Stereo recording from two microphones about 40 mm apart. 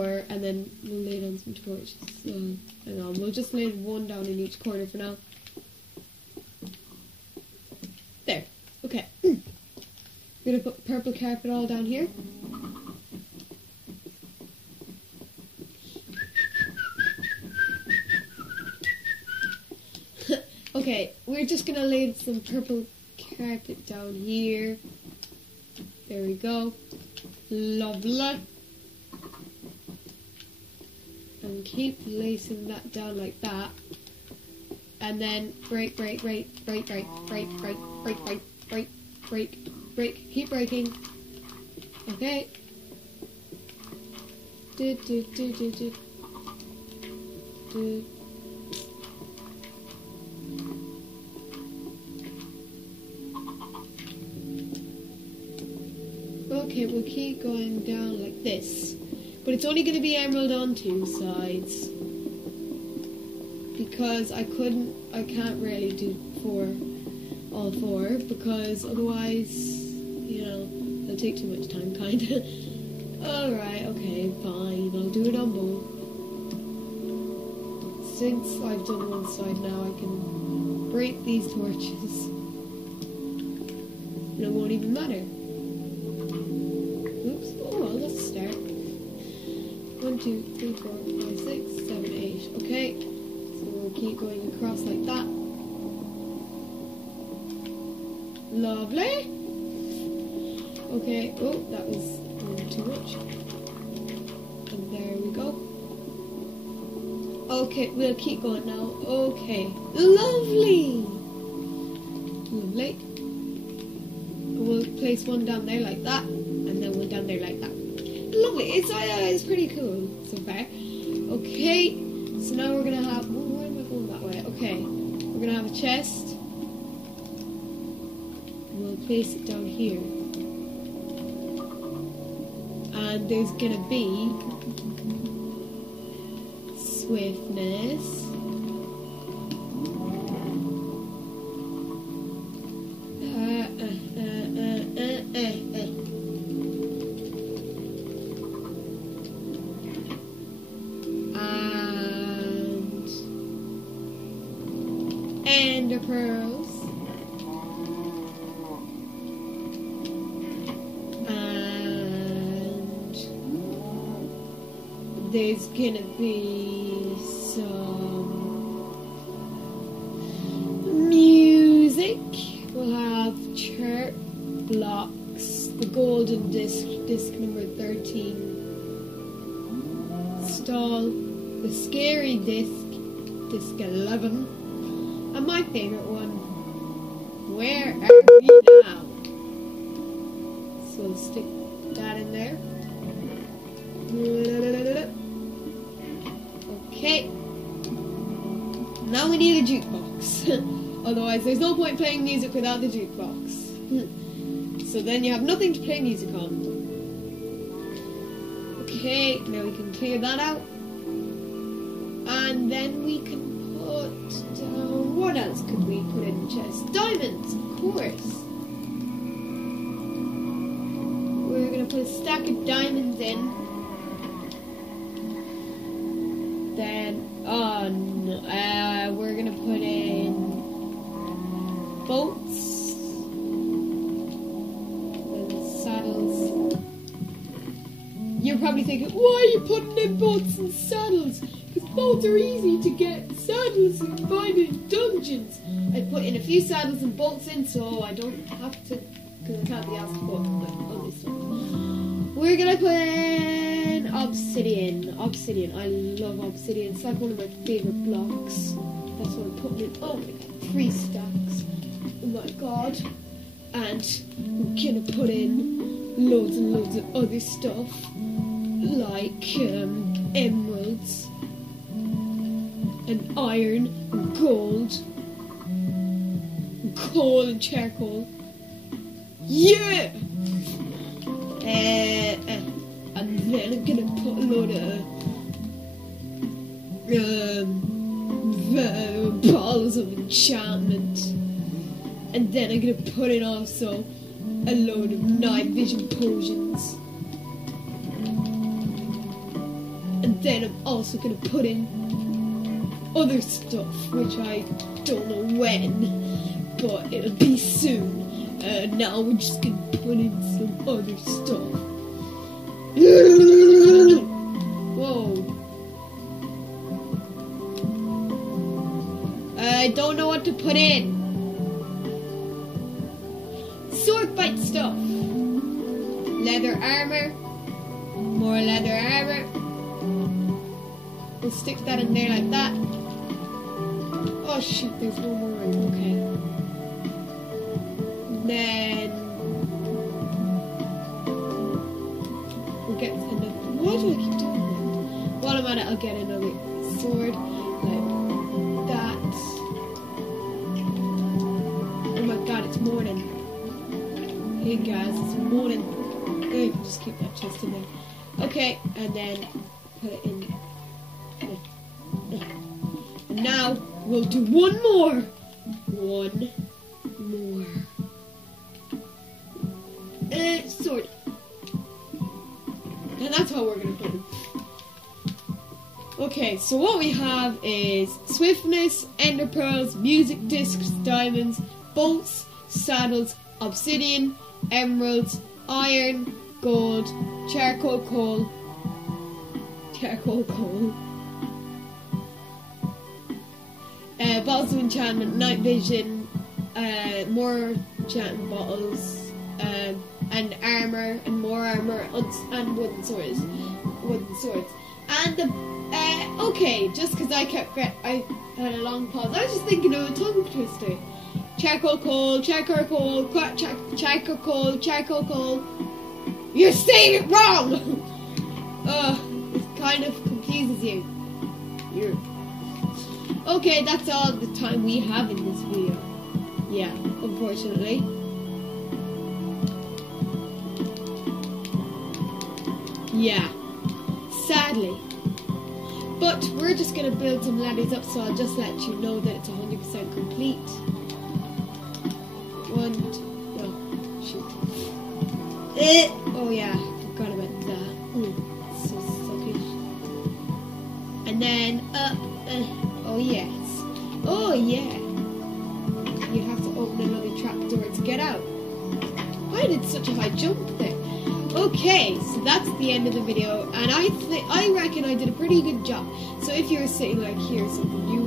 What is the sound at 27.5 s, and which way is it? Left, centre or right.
Speech, centre.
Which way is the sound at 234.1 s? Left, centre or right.
Left.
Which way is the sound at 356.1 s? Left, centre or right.
Left.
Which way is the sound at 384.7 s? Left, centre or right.
Left.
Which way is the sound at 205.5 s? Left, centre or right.
Left.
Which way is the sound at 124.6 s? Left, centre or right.
Centre.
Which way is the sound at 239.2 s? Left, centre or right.
Centre.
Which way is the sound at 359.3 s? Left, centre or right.
Left.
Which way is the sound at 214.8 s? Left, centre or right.
Left.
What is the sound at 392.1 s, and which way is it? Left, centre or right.
Music, left.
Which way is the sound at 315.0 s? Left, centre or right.
Centre.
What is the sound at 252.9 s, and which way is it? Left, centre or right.
Child singing, left.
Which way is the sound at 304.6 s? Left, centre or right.
Left.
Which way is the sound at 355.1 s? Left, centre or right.
Left.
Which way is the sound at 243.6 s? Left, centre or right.
Left.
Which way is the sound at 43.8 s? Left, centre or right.
Left.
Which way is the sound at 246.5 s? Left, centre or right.
Left.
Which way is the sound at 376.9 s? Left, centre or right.
Left.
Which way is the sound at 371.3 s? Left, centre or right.
Left.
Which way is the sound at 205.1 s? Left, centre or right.
Centre.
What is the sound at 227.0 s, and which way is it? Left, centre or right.
Music, centre.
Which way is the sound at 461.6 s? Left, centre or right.
Left.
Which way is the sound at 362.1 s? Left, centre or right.
Left.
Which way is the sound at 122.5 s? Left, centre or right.
Centre.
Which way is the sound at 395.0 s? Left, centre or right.
Centre.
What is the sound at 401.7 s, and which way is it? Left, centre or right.
Child singing, centre.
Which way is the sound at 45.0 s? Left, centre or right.
Left.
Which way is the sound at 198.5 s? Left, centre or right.
Left.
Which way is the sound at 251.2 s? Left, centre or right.
Left.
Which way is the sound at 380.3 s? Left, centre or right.
Left.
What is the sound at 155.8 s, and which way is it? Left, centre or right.
Speech, centre.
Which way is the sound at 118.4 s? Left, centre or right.
Centre.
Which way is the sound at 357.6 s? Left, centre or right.
Left.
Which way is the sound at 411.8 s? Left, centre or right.
Centre.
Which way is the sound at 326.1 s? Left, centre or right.
Left.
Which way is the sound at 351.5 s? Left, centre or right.
Left.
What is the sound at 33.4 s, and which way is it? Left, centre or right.
Speech, left.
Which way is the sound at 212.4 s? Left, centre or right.
Centre.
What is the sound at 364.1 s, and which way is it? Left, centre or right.
A child's voice, left.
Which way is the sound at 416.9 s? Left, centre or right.
Centre.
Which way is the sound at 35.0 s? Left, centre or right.
Centre.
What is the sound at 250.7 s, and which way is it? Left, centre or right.
A child's voice, left.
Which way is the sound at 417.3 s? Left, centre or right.
Left.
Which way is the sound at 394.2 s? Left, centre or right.
Left.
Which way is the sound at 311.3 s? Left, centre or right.
Left.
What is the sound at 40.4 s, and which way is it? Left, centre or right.
Speech, left.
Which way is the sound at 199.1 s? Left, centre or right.
Left.